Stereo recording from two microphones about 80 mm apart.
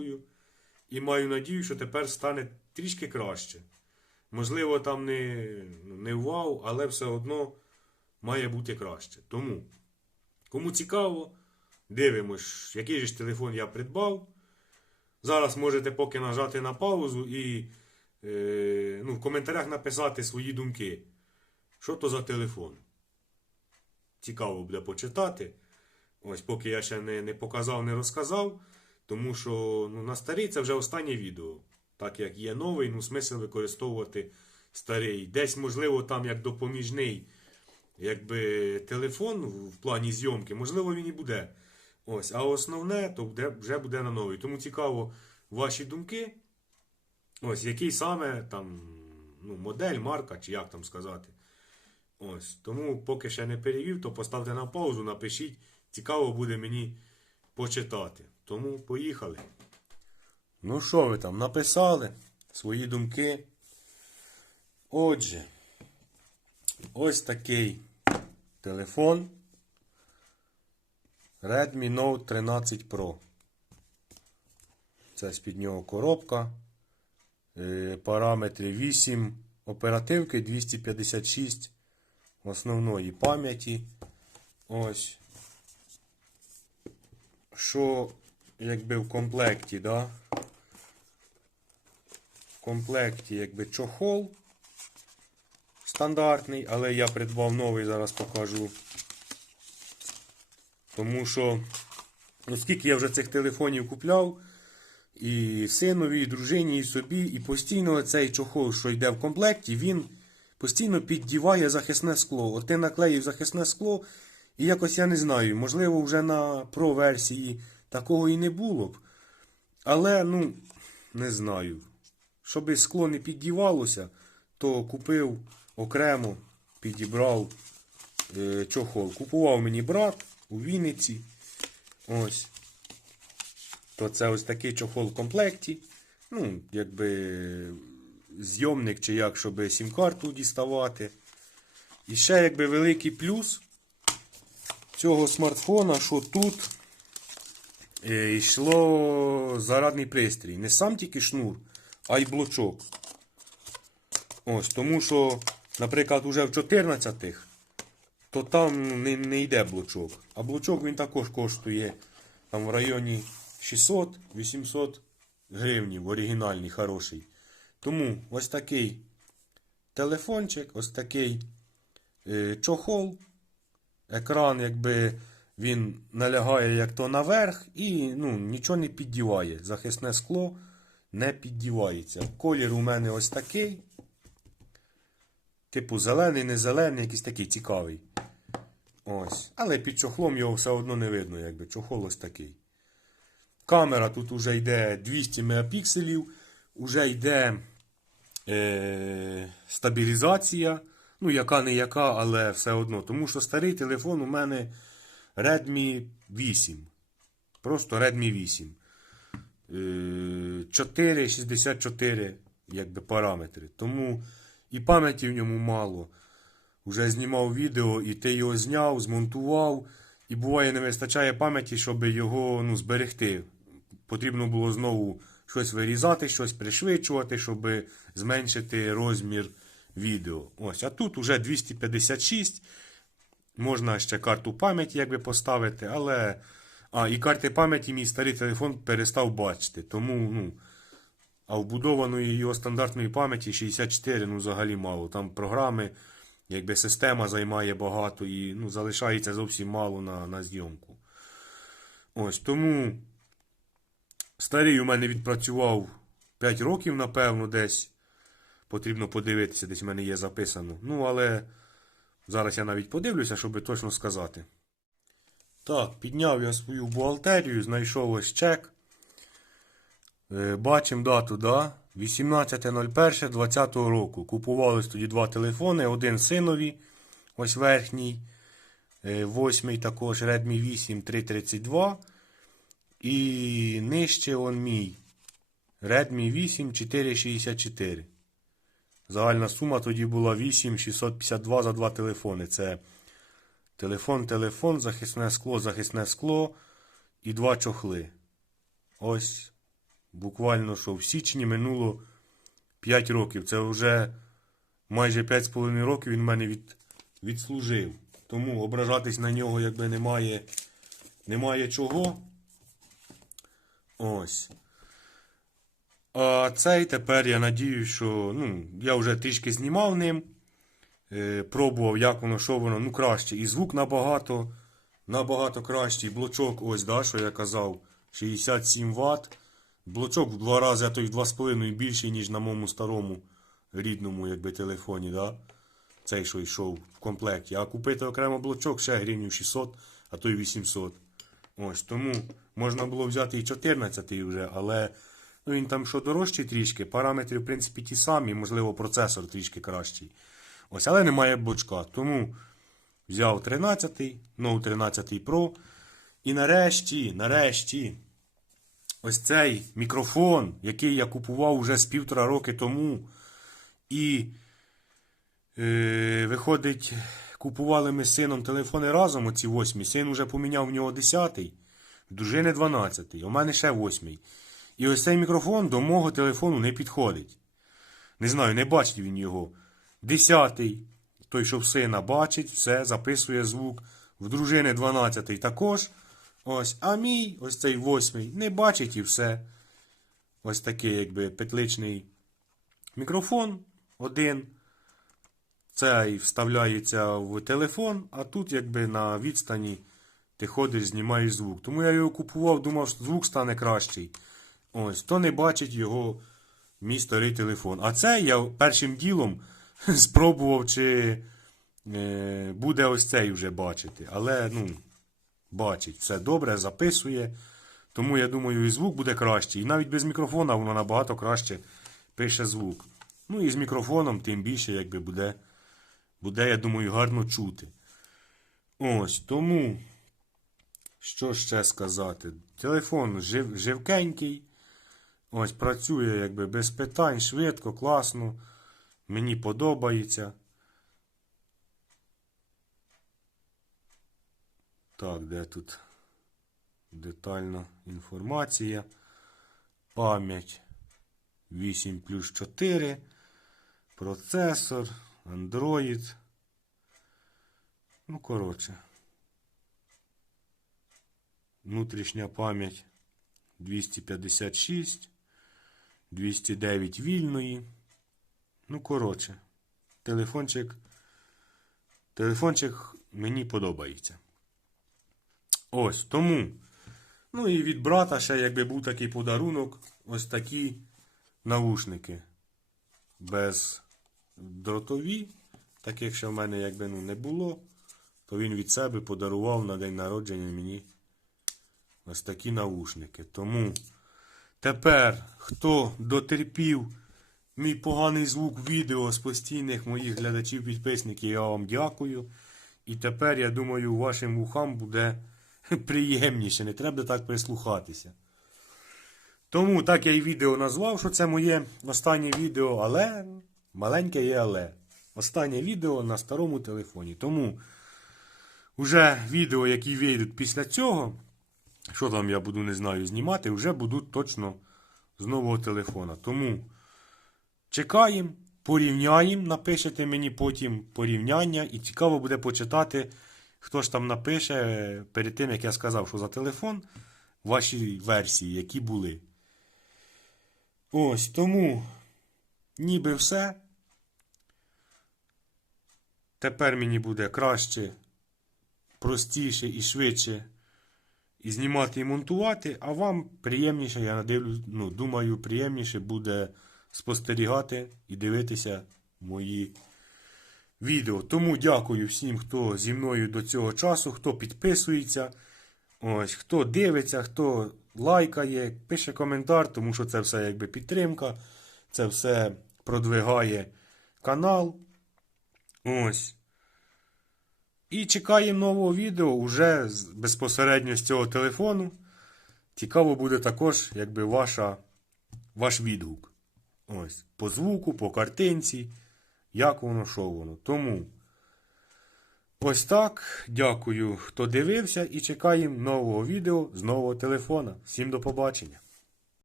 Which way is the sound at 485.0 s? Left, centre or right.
Right.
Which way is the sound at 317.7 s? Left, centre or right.
Centre.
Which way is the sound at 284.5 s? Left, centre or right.
Right.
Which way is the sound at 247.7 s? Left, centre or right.
Right.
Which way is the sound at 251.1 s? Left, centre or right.
Right.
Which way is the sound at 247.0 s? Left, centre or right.
Right.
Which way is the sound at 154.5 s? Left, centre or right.
Right.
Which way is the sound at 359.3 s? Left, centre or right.
Right.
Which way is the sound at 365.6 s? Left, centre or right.
Centre.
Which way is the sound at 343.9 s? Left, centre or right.
Right.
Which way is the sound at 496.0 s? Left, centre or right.
Right.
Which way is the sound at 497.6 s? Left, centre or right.
Right.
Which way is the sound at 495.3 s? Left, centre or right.
Right.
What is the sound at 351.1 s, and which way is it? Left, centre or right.
Speech, right.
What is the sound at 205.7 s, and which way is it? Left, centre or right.
Speech, right.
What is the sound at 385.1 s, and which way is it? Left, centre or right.
Speech, right.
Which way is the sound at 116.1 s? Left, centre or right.
Right.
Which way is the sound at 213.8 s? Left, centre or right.
Right.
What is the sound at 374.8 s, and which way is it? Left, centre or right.
Speech, right.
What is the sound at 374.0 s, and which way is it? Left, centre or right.
Speech, right.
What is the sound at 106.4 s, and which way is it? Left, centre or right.
Speech, right.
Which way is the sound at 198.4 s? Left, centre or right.
Right.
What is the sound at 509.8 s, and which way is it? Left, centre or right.
Speech, right.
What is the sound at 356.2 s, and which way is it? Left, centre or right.
Speech, right.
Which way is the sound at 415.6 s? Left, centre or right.
Right.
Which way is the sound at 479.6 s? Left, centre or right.
Right.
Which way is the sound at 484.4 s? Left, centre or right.
Right.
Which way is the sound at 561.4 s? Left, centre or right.
Right.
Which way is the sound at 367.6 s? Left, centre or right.
Right.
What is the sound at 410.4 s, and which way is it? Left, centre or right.
Speech, right.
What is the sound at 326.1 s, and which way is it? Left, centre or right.
A man's voice, right.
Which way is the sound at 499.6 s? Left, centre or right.
Right.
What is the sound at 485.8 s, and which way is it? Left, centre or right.
Mantra, right.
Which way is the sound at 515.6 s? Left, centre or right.
Right.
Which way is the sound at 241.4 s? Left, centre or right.
Right.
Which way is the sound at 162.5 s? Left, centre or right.
Right.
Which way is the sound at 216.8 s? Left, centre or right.
Right.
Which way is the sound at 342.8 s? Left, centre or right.
Right.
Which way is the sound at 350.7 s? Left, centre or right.
Right.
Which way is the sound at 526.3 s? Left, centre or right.
Right.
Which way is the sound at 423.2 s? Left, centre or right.
Right.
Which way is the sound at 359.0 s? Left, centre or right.
Right.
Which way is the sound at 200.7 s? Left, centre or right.
Right.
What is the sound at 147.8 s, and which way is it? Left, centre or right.
Speech, right.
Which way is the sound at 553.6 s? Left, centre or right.
Right.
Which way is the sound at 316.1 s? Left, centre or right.
Right.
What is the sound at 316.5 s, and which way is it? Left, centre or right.
Speech, centre.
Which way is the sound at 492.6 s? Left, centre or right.
Right.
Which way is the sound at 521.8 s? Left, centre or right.
Right.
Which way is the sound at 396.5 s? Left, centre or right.
Right.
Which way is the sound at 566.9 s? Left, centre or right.
Right.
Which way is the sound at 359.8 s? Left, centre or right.
Right.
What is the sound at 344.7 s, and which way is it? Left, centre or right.
Speech, right.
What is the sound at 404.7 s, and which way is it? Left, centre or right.
Speech, right.